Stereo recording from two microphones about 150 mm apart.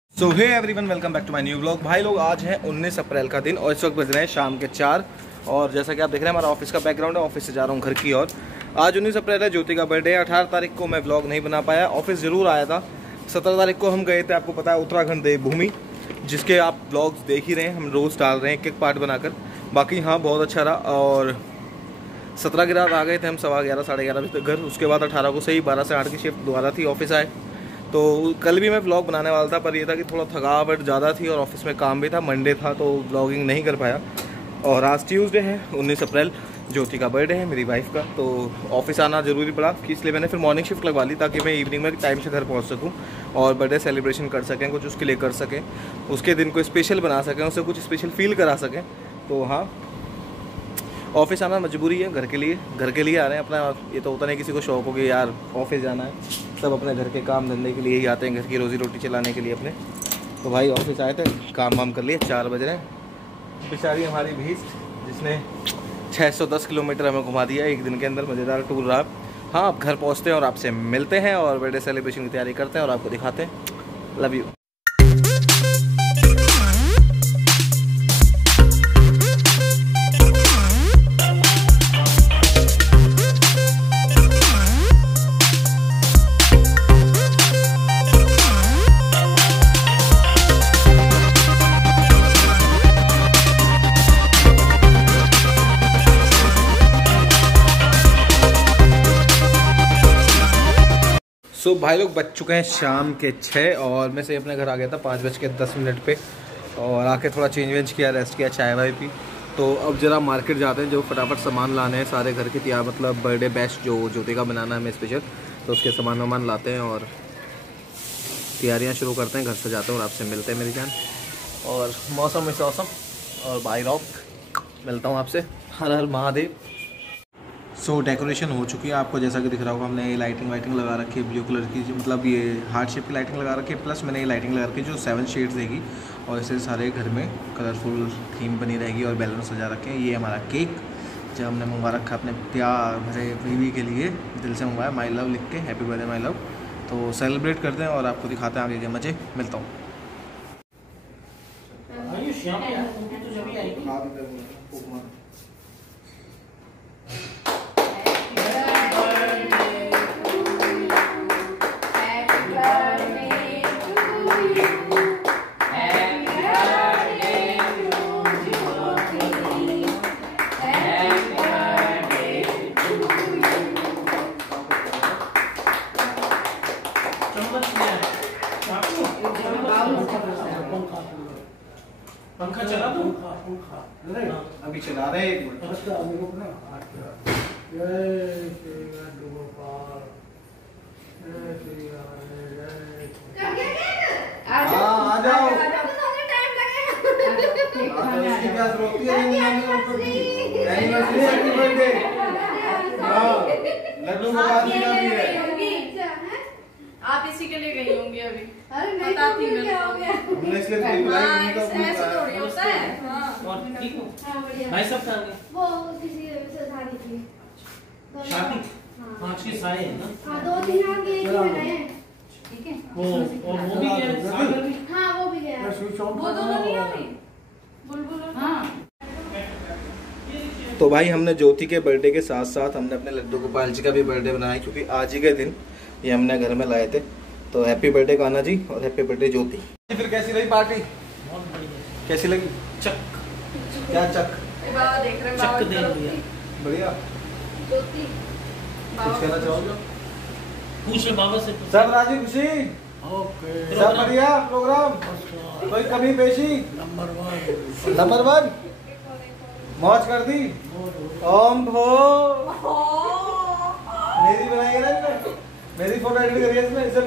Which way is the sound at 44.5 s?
5° left (ahead or behind).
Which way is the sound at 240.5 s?
10° right (ahead or behind).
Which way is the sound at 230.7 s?
Centre (ahead or behind).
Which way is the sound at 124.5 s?
10° left (ahead or behind).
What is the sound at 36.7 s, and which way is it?
Speech, 5° right (ahead or behind).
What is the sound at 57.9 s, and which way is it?
Speech, 5° left (ahead or behind).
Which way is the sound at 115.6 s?
15° left (ahead or behind).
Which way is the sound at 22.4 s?
Centre (ahead or behind).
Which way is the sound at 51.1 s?
Centre (ahead or behind).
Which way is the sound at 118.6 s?
5° left (ahead or behind).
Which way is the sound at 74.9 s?
Centre (ahead or behind).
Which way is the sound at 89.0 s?
Centre (ahead or behind).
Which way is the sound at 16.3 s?
Centre (ahead or behind).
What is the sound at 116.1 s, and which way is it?
Speech, 5° left (ahead or behind).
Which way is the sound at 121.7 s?
10° right (ahead or behind).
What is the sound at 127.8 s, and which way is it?
Speech, centre (ahead or behind).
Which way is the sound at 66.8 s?
Centre (ahead or behind).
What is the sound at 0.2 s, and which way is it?
Speech, 5° right (ahead or behind).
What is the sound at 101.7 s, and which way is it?
Speech, centre (ahead or behind).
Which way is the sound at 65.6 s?
5° right (ahead or behind).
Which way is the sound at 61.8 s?
20° left (ahead or behind).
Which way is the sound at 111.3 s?
Centre (ahead or behind).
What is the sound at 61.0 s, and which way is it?
Speech, 30° left (ahead or behind).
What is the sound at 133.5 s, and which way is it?
Speech, centre (ahead or behind).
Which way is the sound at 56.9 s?
15° left (ahead or behind).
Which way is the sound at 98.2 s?
Centre (ahead or behind).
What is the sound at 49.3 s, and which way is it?
Speech, 15° left (ahead or behind).